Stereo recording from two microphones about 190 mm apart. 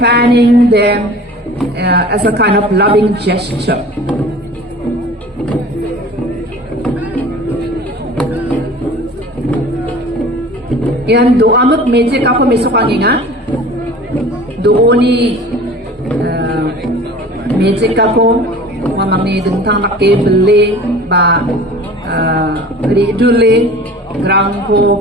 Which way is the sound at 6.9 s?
10° right (ahead or behind).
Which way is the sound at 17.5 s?
60° right (ahead or behind).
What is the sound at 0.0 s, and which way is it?
A woman's voice, 60° right (ahead or behind).